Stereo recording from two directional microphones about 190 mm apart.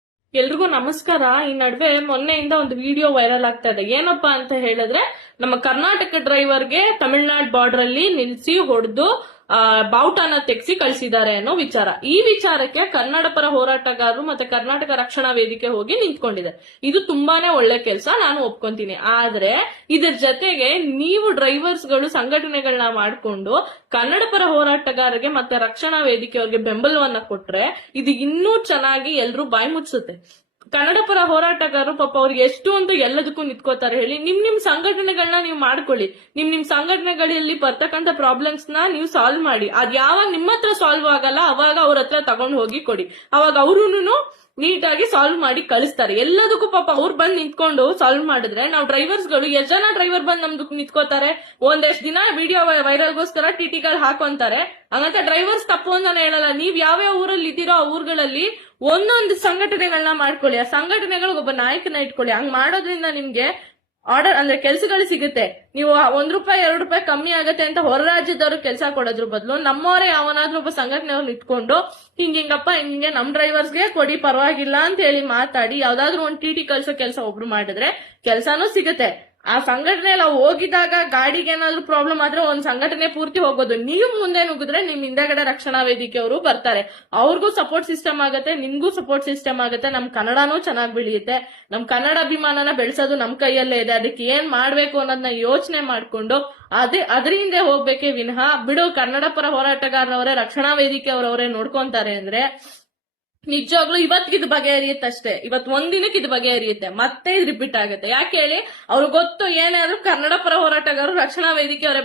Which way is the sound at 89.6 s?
25° right (ahead or behind).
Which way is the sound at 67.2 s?
20° right (ahead or behind).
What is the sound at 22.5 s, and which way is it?
A woman's voice, 30° right (ahead or behind).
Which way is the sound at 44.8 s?
25° right (ahead or behind).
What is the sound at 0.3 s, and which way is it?
A woman's voice, 30° right (ahead or behind).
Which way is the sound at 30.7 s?
25° right (ahead or behind).